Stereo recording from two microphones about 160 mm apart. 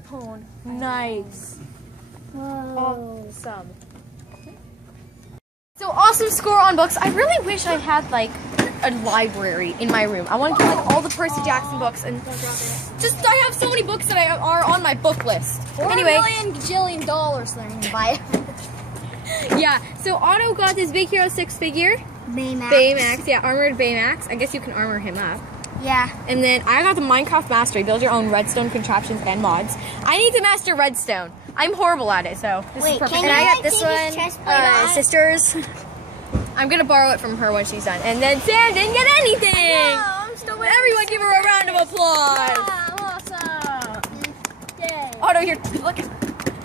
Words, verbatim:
Cone. Nice. Whoa. Awesome. So awesome score on books. I really wish I had like a library in my room. I want to get like all the Percy Jackson books and just I have so many books that I are on my book list. Or anyway, a million gajillion dollars that I'm gonna buy. Yeah. So Otto got this Big Hero Six figure. Baymax. Baymax. Yeah, armored Baymax. I guess you can armor him up. Yeah. And then I got the Minecraft Mastery. Build your own redstone contraptions and mods. I need to master redstone. I'm horrible at it, so this Wait, is perfect. And I got this one, uh, Sisters. I'm gonna borrow it from her when she's done. And then Sam didn't get anything. No, I'm still waiting. Everyone give her a round of applause. Yeah, awesome. Yay. Otto, here, look.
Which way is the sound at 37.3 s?
35° right (ahead or behind).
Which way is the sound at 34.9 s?
20° right (ahead or behind).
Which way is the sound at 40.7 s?
45° right (ahead or behind).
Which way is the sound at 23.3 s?
65° right (ahead or behind).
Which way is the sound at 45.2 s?
10° right (ahead or behind).